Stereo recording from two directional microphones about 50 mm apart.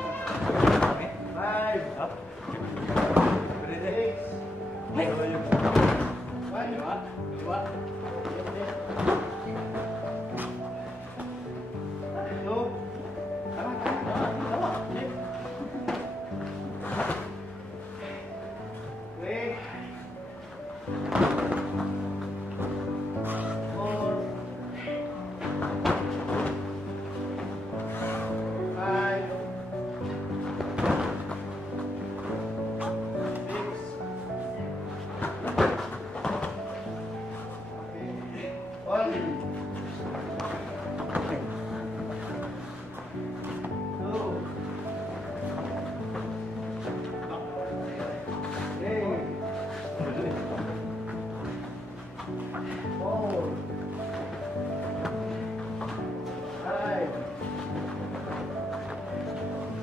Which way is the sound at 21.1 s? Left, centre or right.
Centre.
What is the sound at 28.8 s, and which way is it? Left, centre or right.
Music, centre.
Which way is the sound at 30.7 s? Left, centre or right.
Centre.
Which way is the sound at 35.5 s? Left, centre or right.
Centre.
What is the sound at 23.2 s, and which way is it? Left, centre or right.
Music, right.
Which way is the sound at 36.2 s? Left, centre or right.
Centre.